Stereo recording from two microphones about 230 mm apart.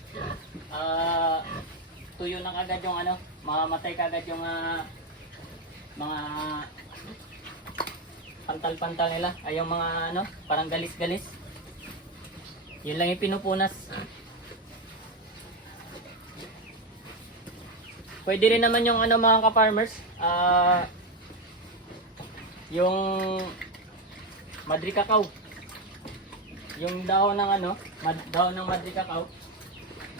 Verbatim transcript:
uh, tuyo na kagad yung ano, mamamatay kagad yung uh, mga pantal-pantal nila, ay yung mga ano, parang galis-galis. Yun lang yung pinupunas. Pwede rin naman yung ano mga ka-farmers, uh, yung Madri Cacao. Yung dahon ng ano, mad, dahon ng Madri Cacao.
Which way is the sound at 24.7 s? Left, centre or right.
Left.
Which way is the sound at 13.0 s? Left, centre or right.
Left.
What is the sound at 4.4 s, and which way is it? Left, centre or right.
Speech, left.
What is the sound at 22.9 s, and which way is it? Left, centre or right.
Speech, left.